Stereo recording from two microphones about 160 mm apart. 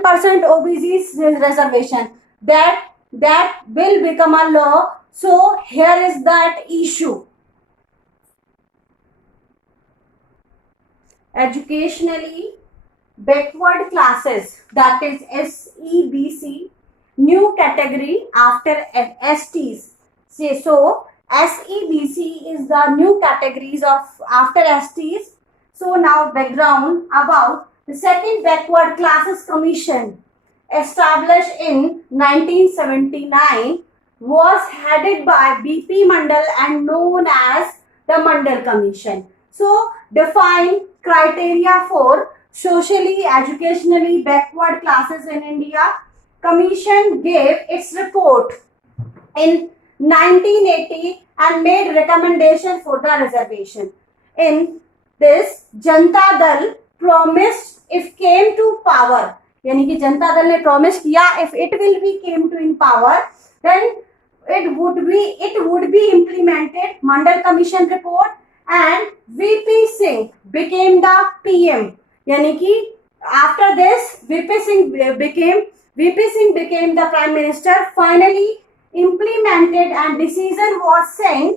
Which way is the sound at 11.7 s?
55° right (ahead or behind).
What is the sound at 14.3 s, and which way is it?
A woman's voice, 30° left (ahead or behind).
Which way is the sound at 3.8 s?
30° right (ahead or behind).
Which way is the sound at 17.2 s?
40° left (ahead or behind).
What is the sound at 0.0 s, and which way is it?
A woman's voice, 20° right (ahead or behind).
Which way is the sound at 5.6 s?
30° right (ahead or behind).